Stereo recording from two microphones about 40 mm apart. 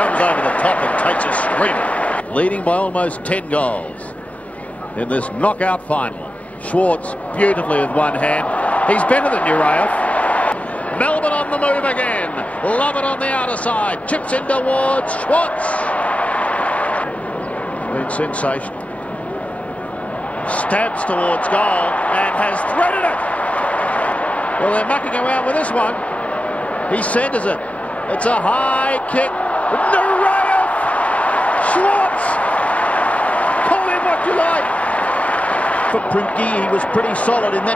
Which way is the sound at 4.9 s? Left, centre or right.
Left.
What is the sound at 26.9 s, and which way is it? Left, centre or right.
Speech, left.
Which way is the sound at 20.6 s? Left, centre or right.
Left.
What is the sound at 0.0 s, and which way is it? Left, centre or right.
Speech, left.